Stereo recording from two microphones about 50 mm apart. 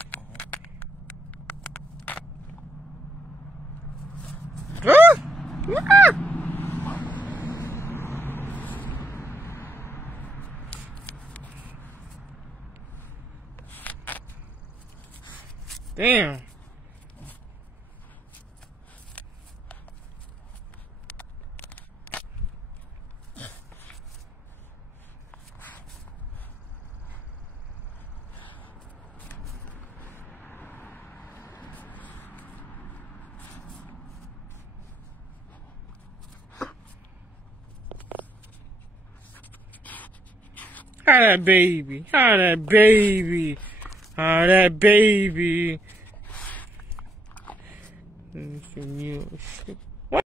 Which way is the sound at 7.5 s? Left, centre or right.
Left.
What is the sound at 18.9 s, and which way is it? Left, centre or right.
Scissors, left.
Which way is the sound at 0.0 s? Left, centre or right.
Left.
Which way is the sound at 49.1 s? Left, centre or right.
Right.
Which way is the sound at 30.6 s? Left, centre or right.
Left.